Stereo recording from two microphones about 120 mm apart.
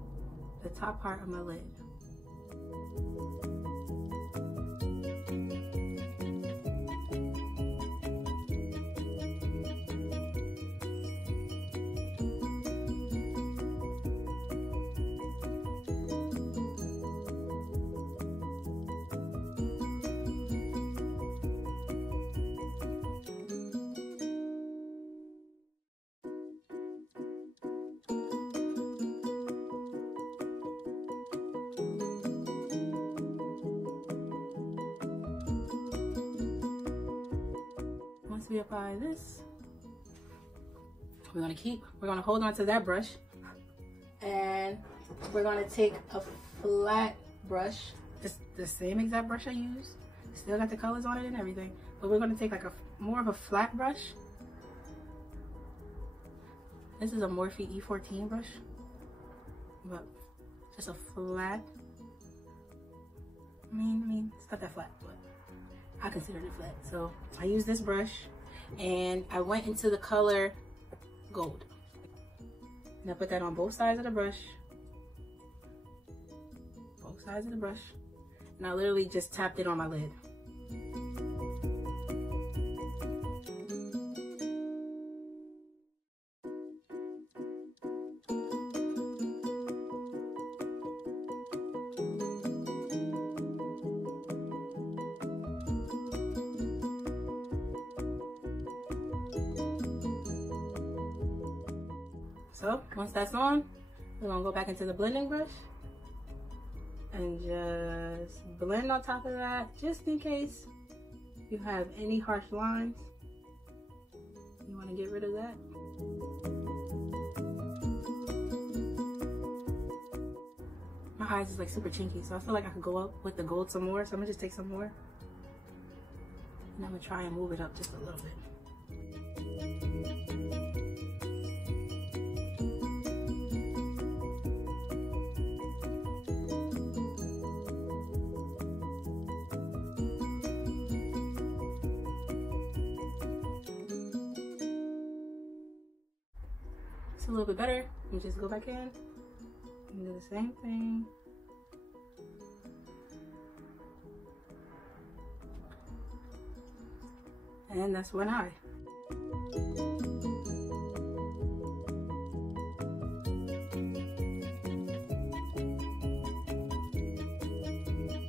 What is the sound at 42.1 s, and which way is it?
A woman's voice, 5° right (ahead or behind).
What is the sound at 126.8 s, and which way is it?
A woman's voice, 15° right (ahead or behind).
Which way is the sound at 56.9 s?
10° right (ahead or behind).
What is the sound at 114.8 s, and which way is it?
Speech, 20° right (ahead or behind).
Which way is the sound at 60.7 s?
10° right (ahead or behind).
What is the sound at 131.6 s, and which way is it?
Music, centre (ahead or behind).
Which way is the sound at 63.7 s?
15° right (ahead or behind).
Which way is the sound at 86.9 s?
15° right (ahead or behind).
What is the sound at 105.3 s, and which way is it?
Speech, 25° right (ahead or behind).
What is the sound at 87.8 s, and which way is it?
Music, 5° right (ahead or behind).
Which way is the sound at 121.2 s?
15° right (ahead or behind).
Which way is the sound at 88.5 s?
5° left (ahead or behind).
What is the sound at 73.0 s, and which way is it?
A woman's voice, 15° right (ahead or behind).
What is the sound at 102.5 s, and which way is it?
Speech, 20° right (ahead or behind).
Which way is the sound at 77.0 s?
15° right (ahead or behind).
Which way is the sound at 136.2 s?
Centre (ahead or behind).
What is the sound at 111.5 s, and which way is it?
Speech, 20° right (ahead or behind).